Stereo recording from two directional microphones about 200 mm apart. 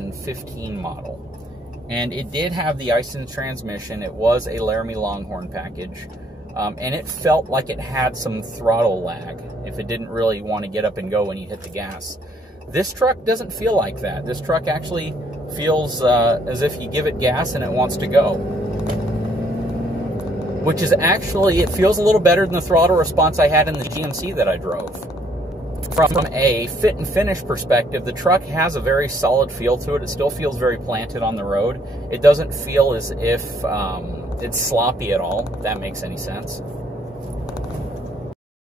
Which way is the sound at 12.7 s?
20° right (ahead or behind).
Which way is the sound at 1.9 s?
20° right (ahead or behind).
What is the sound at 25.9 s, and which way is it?
Speech, 20° right (ahead or behind).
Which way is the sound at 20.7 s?
15° right (ahead or behind).